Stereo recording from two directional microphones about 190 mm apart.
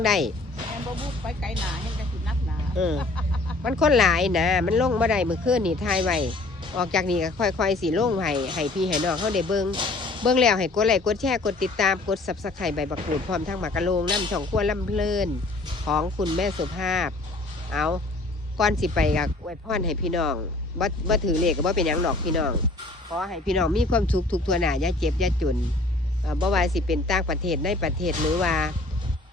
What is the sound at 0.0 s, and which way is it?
Speech, centre (ahead or behind).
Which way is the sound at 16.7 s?
Centre (ahead or behind).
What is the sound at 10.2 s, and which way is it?
Speech, 5° left (ahead or behind).